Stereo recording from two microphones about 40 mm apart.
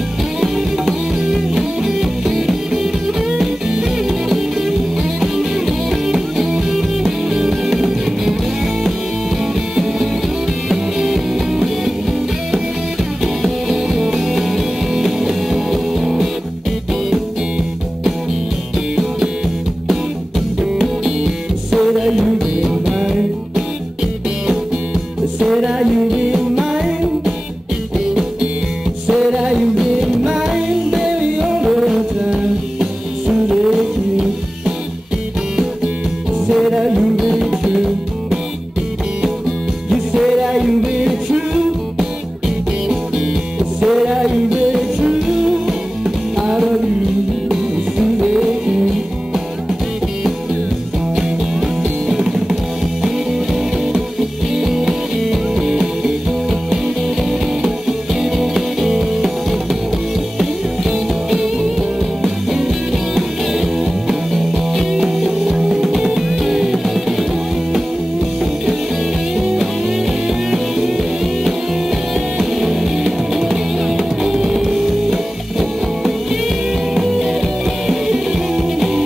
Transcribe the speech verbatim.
Said are you be mine? Said are you be mine? Baby, all the time to let you. Said are you be true? You said are you be true? Said are you be true? Out of you to let you.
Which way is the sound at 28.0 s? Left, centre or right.
Centre.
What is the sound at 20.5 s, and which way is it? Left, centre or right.
Music, centre.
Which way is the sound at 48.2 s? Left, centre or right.
Centre.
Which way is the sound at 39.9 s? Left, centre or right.
Centre.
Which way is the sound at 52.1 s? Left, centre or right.
Centre.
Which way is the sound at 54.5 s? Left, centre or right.
Centre.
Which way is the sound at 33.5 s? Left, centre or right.
Centre.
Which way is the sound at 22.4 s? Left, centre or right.
Centre.